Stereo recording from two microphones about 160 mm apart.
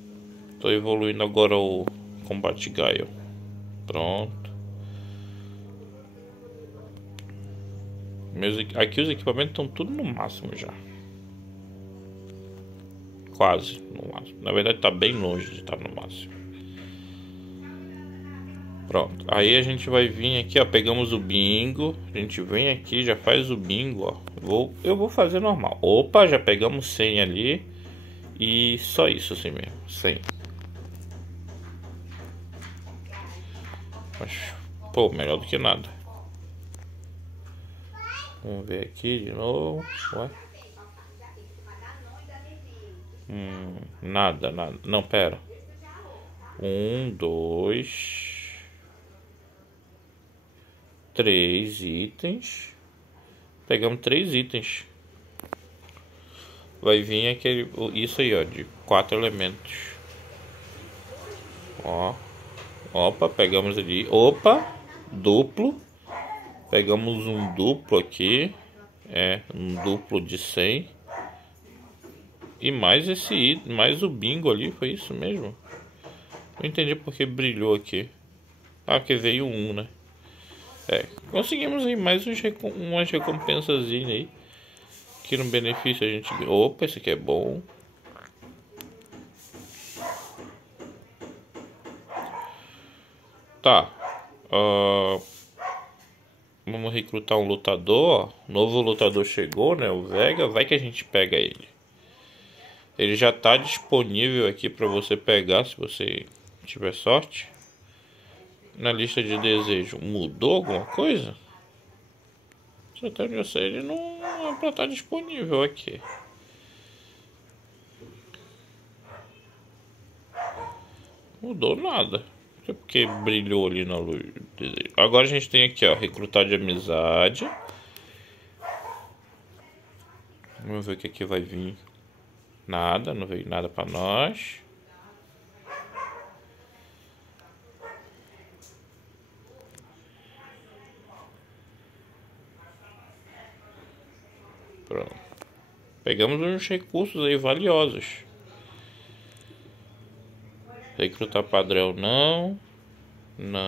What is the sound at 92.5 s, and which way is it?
Dog, 5° right (ahead or behind).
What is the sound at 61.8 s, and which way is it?
Speech, 15° right (ahead or behind).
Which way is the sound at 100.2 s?
5° right (ahead or behind).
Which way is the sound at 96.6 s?
5° right (ahead or behind).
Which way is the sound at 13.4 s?
Centre (ahead or behind).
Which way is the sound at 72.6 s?
5° right (ahead or behind).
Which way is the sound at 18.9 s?
10° right (ahead or behind).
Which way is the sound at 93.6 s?
5° right (ahead or behind).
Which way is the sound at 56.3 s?
Centre (ahead or behind).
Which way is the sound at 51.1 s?
15° right (ahead or behind).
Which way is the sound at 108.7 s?
Centre (ahead or behind).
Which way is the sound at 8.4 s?
Centre (ahead or behind).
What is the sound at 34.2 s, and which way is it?
Speech, centre (ahead or behind).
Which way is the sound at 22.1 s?
15° right (ahead or behind).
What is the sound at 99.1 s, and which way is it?
Speech, 20° right (ahead or behind).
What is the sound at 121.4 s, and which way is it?
Speech, 5° right (ahead or behind).